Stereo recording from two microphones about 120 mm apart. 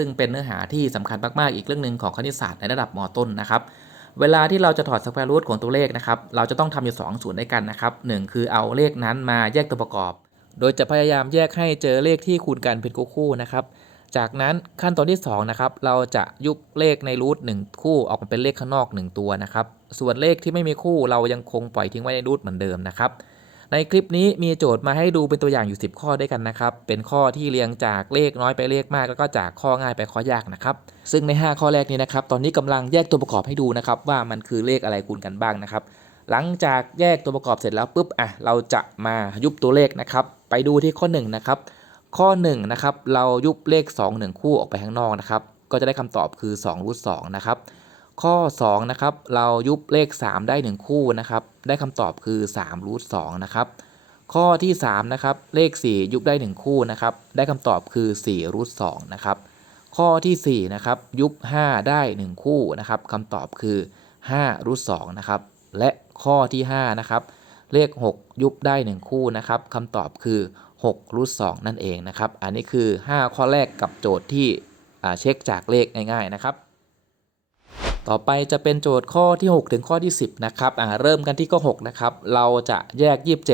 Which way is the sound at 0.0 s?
25° right (ahead or behind).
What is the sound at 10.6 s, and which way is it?
Speech, 55° right (ahead or behind).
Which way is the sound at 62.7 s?
35° right (ahead or behind).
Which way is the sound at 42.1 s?
30° right (ahead or behind).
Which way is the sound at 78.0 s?
40° right (ahead or behind).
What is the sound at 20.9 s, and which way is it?
Speech, 45° right (ahead or behind).